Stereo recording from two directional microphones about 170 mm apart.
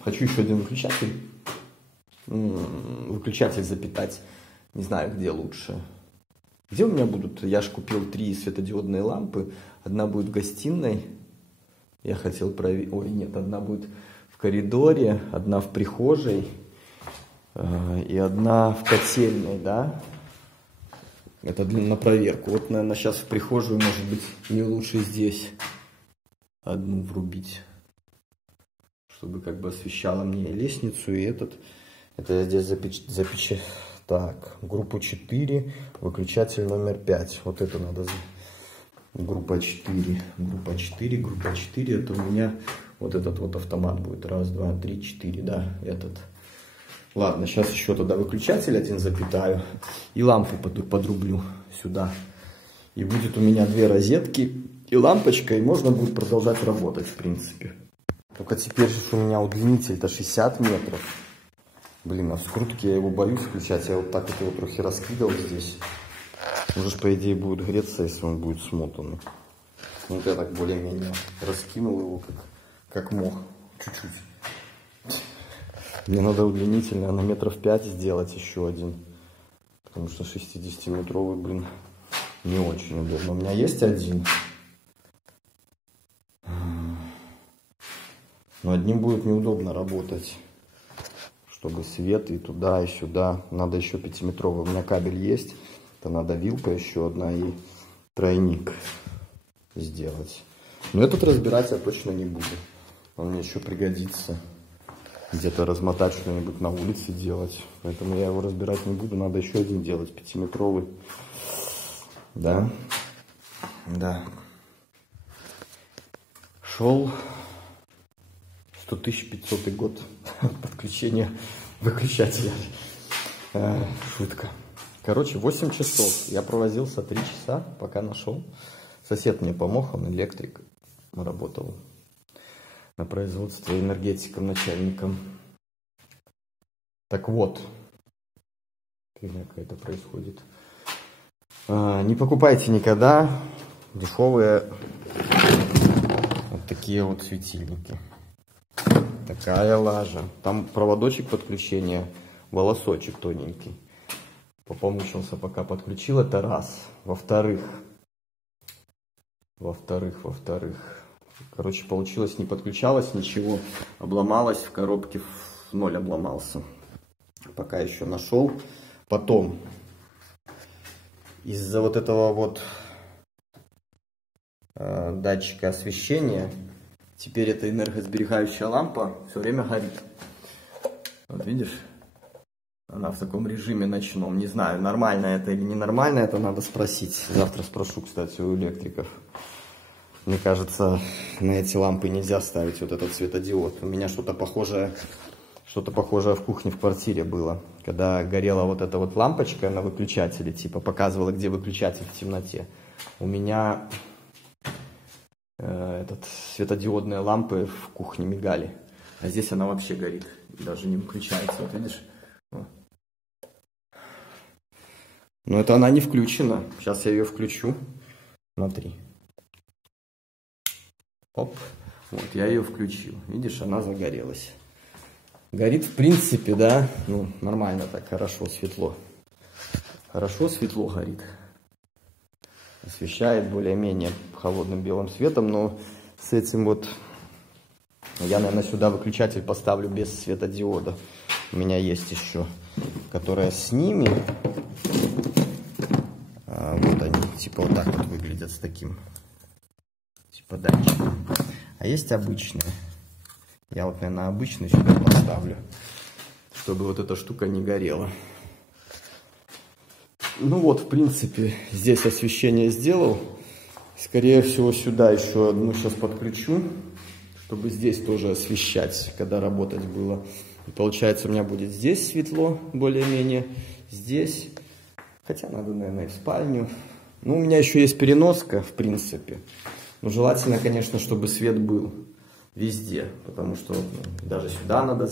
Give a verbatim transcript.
Хочу еще один выключатель. Выключатель запитать. Не знаю, где лучше. Где у меня будут? Я же купил три светодиодные лампы. Одна будет в гостиной. Я хотел проверить. Ой, нет, одна будет в коридоре, одна в прихожей и одна в котельной, да? Это на проверку. Вот, наверное, сейчас в прихожую, может быть, не лучше здесь одну врубить, чтобы как бы освещала мне лестницу и этот. Это я здесь запеч... запеч... Так, группу четыре, выключатель номер пять. Вот это надо... Группа четыре. Группа четыре, группа четыре. Это у меня вот этот вот автомат будет. Раз, два, три, четыре, да, этот. Ладно, сейчас еще тогда выключатель один запитаю. И лампу подрублю сюда. И будет у меня две розетки и лампочка. И можно будет продолжать работать, в принципе. Только теперь у меня удлинитель-то шестьдесят метров. Блин, а в скрутке я его боюсь включать. Я вот так вот его трохи раскидал здесь. Уже ж, по идее, будет греться, если он будет смотанный. Вот я так более-менее раскинул его как, как мог. Чуть-чуть. Мне надо удлинительный на метров пять сделать еще один. Потому что шестидесятиметровый, блин, не очень удобно. У меня есть один. Но одним будет неудобно работать. Чтобы свет и туда, и сюда. Надо еще пятиметровый. У меня кабель есть. Это надо вилка еще одна и тройник сделать. Но этот разбирать я точно не буду. Он мне еще пригодится. Где-то размотать что-нибудь на улице делать. Поэтому я его разбирать не буду. Надо еще один делать, пятиметровый. Да. Да. Шел сто тысяч пятисотый год подключения выключателя. А, шутка. Короче, восемь часов. Я провозился три часа, пока нашел. Сосед мне помог, он электрик. Работал на производстве, энергетиком, начальником. Так вот. Фигня какая-то происходит. А, не покупайте никогда дешевые вот такие вот светильники. Такая лажа. Там проводочек подключения, волосочек тоненький. Помучился, пока подключил, это раз. Во-вторых, во-вторых, во-вторых, короче, получилось, не подключалось ничего, обломалось в коробке, в ноль обломался. Пока еще нашел. Потом, из-за вот этого вот э, датчика освещения, теперь эта энергосберегающая лампа все время горит. Вот видишь? Она в таком режиме ночном. Не знаю, нормально это или ненормально, это надо спросить. Завтра спрошу, кстати, у электриков. Мне кажется, на эти лампы нельзя ставить вот этот светодиод. У меня что-то похожее, что-то похожее в кухне, в квартире было. Когда горела вот эта вот лампочка на выключателе, типа показывала, где выключатель в темноте. У меня э, этот, светодиодные лампы в кухне мигали. А здесь она вообще горит. Даже не выключается, вот видишь? Но это она не включена. Сейчас я ее включу. Смотри. Оп. Вот, я ее включил. Видишь, она загорелась. Горит в принципе, да. Ну, нормально так, хорошо, светло. Хорошо, светло горит. Освещает более-менее холодным белым светом. Но с этим вот... Я, наверное, сюда выключатель поставлю без светодиода. У меня есть еще, которая с ними. А, вот они, типа вот так вот выглядят с таким, типа датчиком. А есть обычные. Я вот, наверное, обычный сюда поставлю, чтобы вот эта штука не горела. Ну вот, в принципе, здесь освещение сделал. Скорее всего, сюда еще одну сейчас подключу, чтобы здесь тоже освещать, когда работать было. И получается, у меня будет здесь светло, более-менее, здесь. Хотя надо, наверное, и в спальню. Ну, у меня еще есть переноска, в принципе. Но желательно, конечно, чтобы свет был везде. Потому что ну, даже сюда надо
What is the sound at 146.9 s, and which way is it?
Speech, 35° right (ahead or behind).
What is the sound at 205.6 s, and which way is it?
Speech, 10° left (ahead or behind).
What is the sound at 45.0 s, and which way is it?
Speech, 40° right (ahead or behind).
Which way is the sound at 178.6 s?
5° right (ahead or behind).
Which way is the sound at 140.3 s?
20° left (ahead or behind).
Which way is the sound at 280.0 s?
30° right (ahead or behind).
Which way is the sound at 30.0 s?
30° right (ahead or behind).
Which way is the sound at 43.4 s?
20° right (ahead or behind).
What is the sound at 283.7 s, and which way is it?
A man's voice, 25° right (ahead or behind).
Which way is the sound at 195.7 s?
10° left (ahead or behind).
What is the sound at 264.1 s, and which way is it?
Speech, 55° right (ahead or behind).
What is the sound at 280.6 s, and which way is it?
Speech, 45° right (ahead or behind).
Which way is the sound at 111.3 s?
10° left (ahead or behind).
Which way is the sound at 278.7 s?
35° right (ahead or behind).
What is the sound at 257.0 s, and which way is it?
Speech, 25° right (ahead or behind).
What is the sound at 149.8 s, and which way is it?
Speech, 10° left (ahead or behind).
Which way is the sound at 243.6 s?
20° left (ahead or behind).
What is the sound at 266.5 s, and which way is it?
A man's voice, centre (ahead or behind).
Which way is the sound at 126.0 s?
30° left (ahead or behind).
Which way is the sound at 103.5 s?
25° right (ahead or behind).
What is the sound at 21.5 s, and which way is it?
Speech, 70° right (ahead or behind).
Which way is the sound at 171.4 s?
15° right (ahead or behind).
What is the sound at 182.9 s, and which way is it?
A man's voice, 15° right (ahead or behind).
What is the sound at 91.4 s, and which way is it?
Speech, 15° left (ahead or behind).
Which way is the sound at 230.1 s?
25° right (ahead or behind).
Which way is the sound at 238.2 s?
10° left (ahead or behind).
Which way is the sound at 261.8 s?
40° right (ahead or behind).